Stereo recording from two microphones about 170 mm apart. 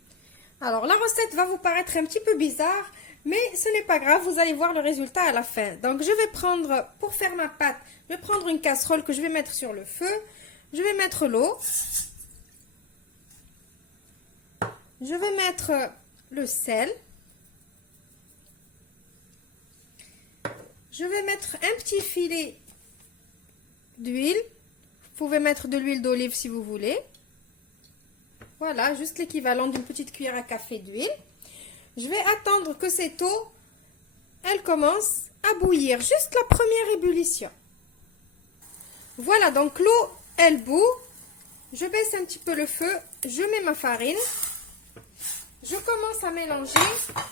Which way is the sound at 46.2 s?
65° left (ahead or behind).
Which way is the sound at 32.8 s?
55° left (ahead or behind).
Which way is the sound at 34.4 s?
40° left (ahead or behind).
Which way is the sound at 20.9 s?
55° left (ahead or behind).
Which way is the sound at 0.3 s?
20° left (ahead or behind).